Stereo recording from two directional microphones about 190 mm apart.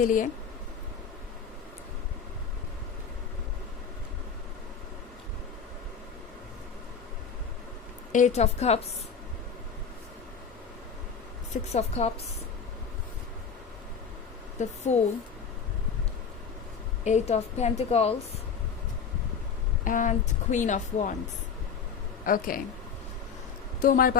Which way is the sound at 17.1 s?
35° left (ahead or behind).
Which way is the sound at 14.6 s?
40° left (ahead or behind).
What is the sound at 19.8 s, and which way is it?
A woman's voice, 45° left (ahead or behind).